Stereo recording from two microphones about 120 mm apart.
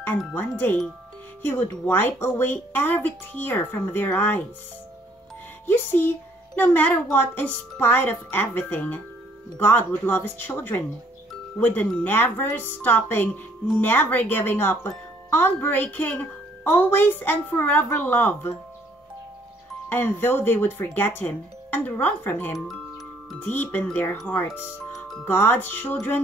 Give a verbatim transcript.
and one day he would wipe away every tear from their eyes. You see, no matter what, in spite of everything, God would love his children with the never stopping, never giving up, unbreaking, always and forever love. And though they would forget him and run from him, deep in their hearts, God's children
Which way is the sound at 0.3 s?
15° left (ahead or behind).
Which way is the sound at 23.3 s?
15° left (ahead or behind).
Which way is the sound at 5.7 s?
15° left (ahead or behind).